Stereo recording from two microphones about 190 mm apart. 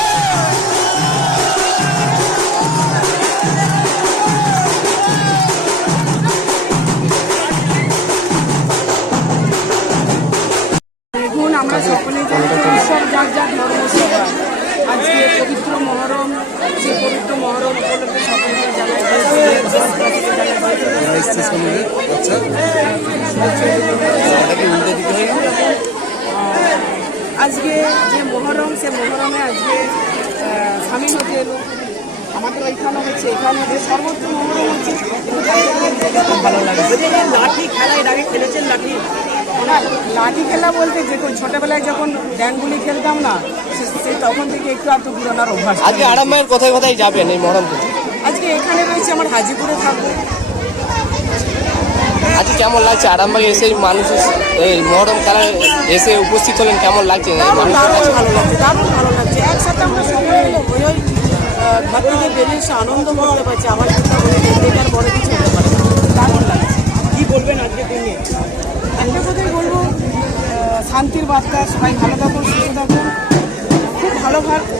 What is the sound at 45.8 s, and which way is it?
Speech, 35° left (ahead or behind).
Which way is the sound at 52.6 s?
30° left (ahead or behind).